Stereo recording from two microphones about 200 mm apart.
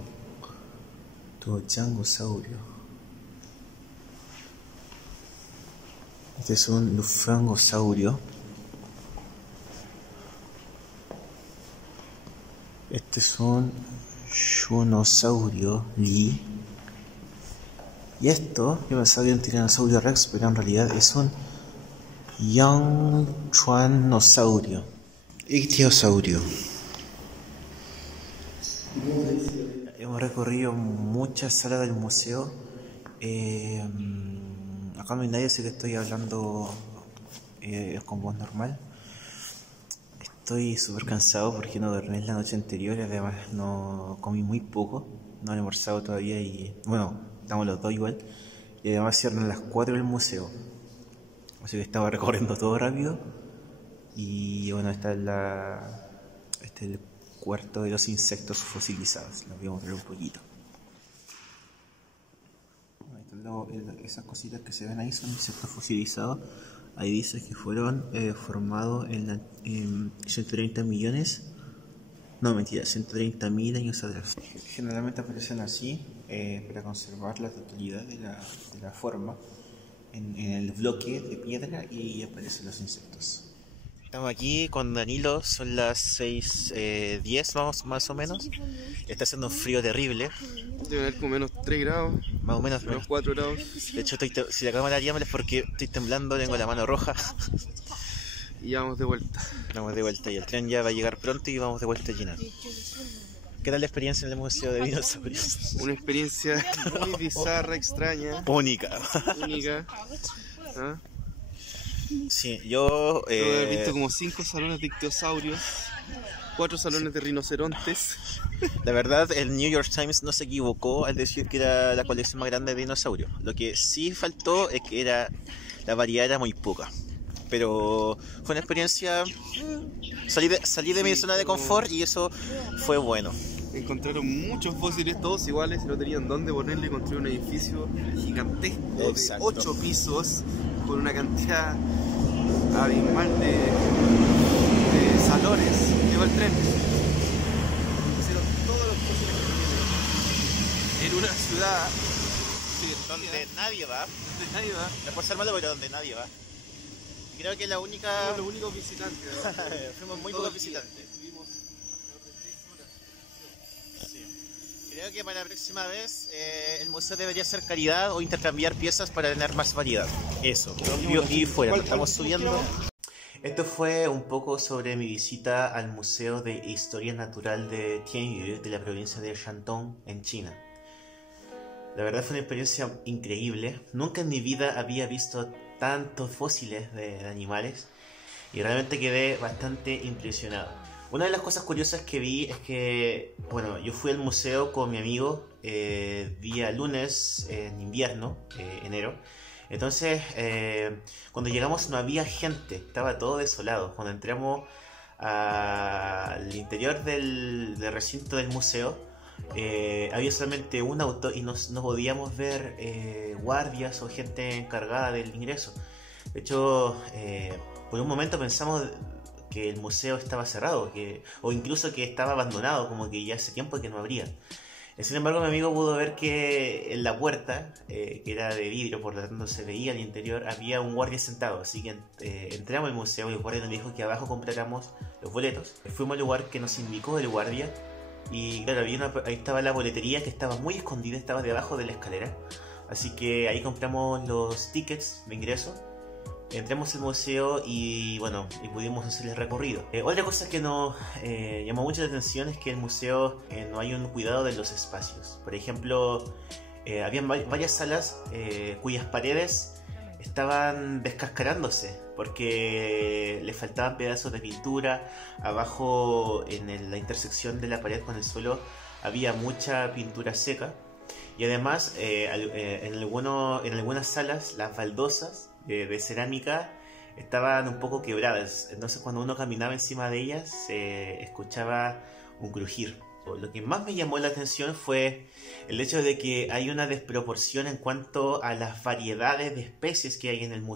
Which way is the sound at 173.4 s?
5° right (ahead or behind).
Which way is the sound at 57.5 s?
10° right (ahead or behind).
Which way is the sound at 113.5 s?
40° right (ahead or behind).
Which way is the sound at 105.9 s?
30° right (ahead or behind).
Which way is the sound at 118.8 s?
5° left (ahead or behind).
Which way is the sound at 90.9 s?
20° right (ahead or behind).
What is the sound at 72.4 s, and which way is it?
Speech, 15° left (ahead or behind).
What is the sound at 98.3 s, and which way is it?
Speech, 25° right (ahead or behind).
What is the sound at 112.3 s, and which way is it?
Speech, 5° left (ahead or behind).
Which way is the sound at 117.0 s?
25° right (ahead or behind).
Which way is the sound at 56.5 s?
10° right (ahead or behind).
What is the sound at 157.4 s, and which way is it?
Speech, centre (ahead or behind).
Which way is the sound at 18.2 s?
10° left (ahead or behind).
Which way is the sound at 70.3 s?
15° left (ahead or behind).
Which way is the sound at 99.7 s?
5° left (ahead or behind).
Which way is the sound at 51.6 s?
10° right (ahead or behind).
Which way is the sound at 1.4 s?
15° left (ahead or behind).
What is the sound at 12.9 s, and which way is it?
Speech, 10° left (ahead or behind).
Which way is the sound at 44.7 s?
15° right (ahead or behind).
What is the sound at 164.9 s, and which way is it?
Speech, centre (ahead or behind).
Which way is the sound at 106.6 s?
5° left (ahead or behind).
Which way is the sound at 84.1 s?
5° left (ahead or behind).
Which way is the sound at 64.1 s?
15° left (ahead or behind).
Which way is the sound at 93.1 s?
25° right (ahead or behind).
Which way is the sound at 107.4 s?
25° right (ahead or behind).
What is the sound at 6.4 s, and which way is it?
Speech, 15° left (ahead or behind).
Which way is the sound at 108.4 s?
10° left (ahead or behind).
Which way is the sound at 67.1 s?
15° left (ahead or behind).